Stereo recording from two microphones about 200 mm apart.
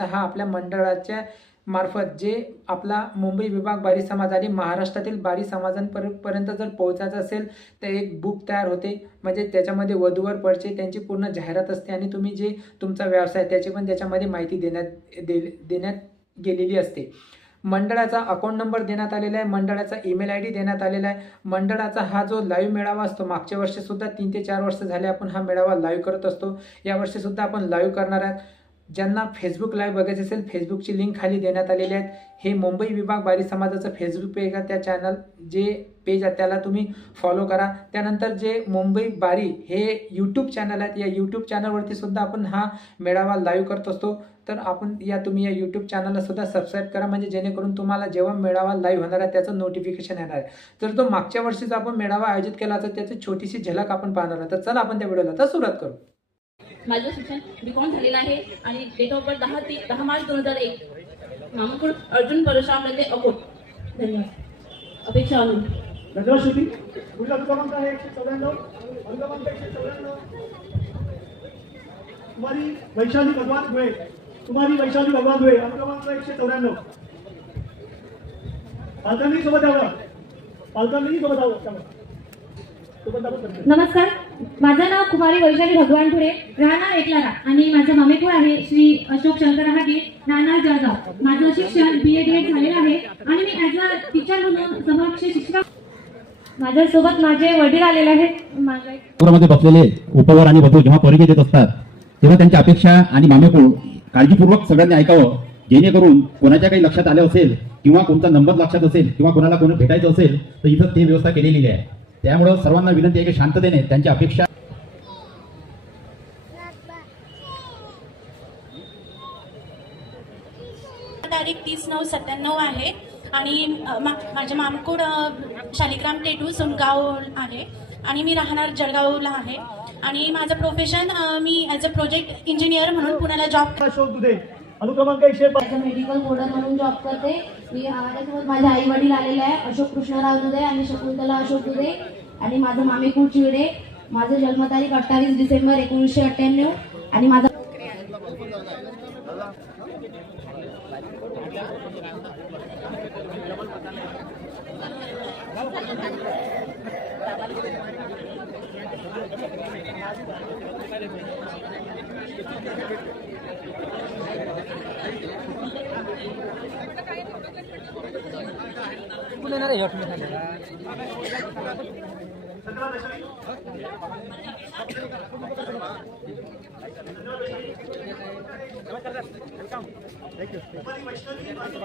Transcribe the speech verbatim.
हा आपल्या मंडळाच्या मार्फत जे आपला मुंबई विभाग बारी समाज आणि महाराष्ट्रातील बारी समाजांपर्यंत जर पोहोचायचं असेल तर एक बुक तयार होते, म्हणजे त्याच्यामध्ये वधूवर परिचय त्यांची पूर्ण जाहिरात असते आणि तुम्ही जे तुमचा व्यवसाय त्याची पण त्याच्यामध्ये माहिती देण्यात दे देण्यात गेलेली असते। मंडळाचा अकाउंट नंबर देण्यात आलेला आहे, मंडळाचा ईमेल आय डी देण्यात आलेला आहे। मंडळाचा हा जो लाईव्ह मेळावा असतो, मागच्या वर्षी सुद्धा तीन ते चार वर्ष झाले आपण हा मेळावा लाईव्ह करत असतो, यावर्षी सुद्धा आपण लाईव्ह करणार आहोत। ज्यांना फेसबुक लाईव्ह बघायचे असेल फेसबुकची लिंक खाली देण्यात आलेली आहे। हे मुंबई विभाग बारी समाजाचं फेसबुक पेज आहे, त्या चॅनल जे पेज आहे त्याला तुम्ही फॉलो करा। त्यानंतर जे मुंबई बारी हे यूट्यूब चॅनल आहे, या यूट्यूब चॅनलवरती सुद्धा आपण हा मेळावा लाईव्ह करत असतो, तर आपण या तुम्ही या यूट्यूब चॅनलला सुद्धा सबस्क्राईब करा, म्हणजे जेणेकरून तुम्हाला जेव्हा मेळावा लाईव्ह होणार आहे त्याचं नोटिफिकेशन येणार आहे। तर तो मागच्या वर्षीचा आपण मेळावा आयोजित केला होता त्याची छोटीशी झलक आपण पाहणार आहोत। तर चला आपण त्या व्हिडिओला आता सुरुवात करू। माझं शिक्षण बी कॉम झालेलं आहे आणि डेट ऑफ बर्थ दहा ती दहा मार्च दोन हजार एक, नामकुळ अर्जुन परशुराम म्हणजे अकोट। धन्यवाद। अपेक्षा आहे धन्यवाद श्रुती। पुढचा क्रमांक आहे एकशे चौऱ्याण्णव, क्रमांक एकशे चौऱ्याण्णव तुम्हारी वैशाली भगवान धुळे, तुम्हारी वैशाली भगवान धुळे, क्रमांक एकशे चौऱ्याण्णव। पालकांनी सोबत यावं, पालकांनी सोबत यावं। नमस्कार, माझं नाव कुमारी वैशाली भगवान धुळे, राहणार एकलारा आणि माझं मामेकूळ आहे श्री अशोक शंकर हागे, राहणार जळगाव। माझं शिक्षण बी ए ग्रेड झालेलं आहे आणि मी ॲज अ टीचर म्हणून समक्ष शिक्षक माझ्यासोबत माझे वडील आलेले आहेत। माझ्या बसलेले उपवर आणि वधू जेव्हा परिचय देत असतात तेव्हा त्यांच्या अपेक्षा आणि मामेकूळ काळजीपूर्वक सगळ्यांनी ऐकावं, जेणेकरून कोणाच्या काही लक्षात आलं असेल किंवा कोणता नंबर लक्षात असेल किंवा कोणाला कोणी भेटायचं असेल तर इथं ते व्यवस्था केलेली आहे। त्यामुळे सर्वांना विनंती आहे की शांततेने त्यांच्या अपेक्षा तारीख तीस नऊ सत्त्याण्णव आहे आणि माझे मामकुड शालिग्राम टेटू सुनगाव आहे आणि मी राहणार जळगावला आहे आणि माझं profession me as a project engineer म्हणून पुण्याला जॉब अनुक्रमांक एकशे मेडिकल कोडर म्हणून जॉब करते मी। माझ्यासोबत माझे आई वडील आलेले आहे अशोक कृष्णराव दुधे आणि शकुंतला अशोक दुधे आणि माझं मामेकूळ चिवडे। माझं जन्मतारीख अठ्ठावीस डिसेंबर एकोणीसशे अठ्ठ्याण्णव आणि माझा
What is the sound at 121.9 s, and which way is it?
A woman's voice, 25° right (ahead or behind).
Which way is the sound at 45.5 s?
5° left (ahead or behind).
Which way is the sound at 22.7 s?
5° left (ahead or behind).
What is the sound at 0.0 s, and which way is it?
Speech, 5° left (ahead or behind).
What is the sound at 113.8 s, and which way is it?
A man's voice, 55° right (ahead or behind).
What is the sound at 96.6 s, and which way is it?
A woman's voice, 15° left (ahead or behind).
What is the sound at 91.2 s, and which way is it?
A woman's voice, 60° left (ahead or behind).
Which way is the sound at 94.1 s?
55° left (ahead or behind).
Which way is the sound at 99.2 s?
25° right (ahead or behind).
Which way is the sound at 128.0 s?
25° right (ahead or behind).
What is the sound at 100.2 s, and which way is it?
A man's voice, 30° right (ahead or behind).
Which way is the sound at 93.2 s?
60° left (ahead or behind).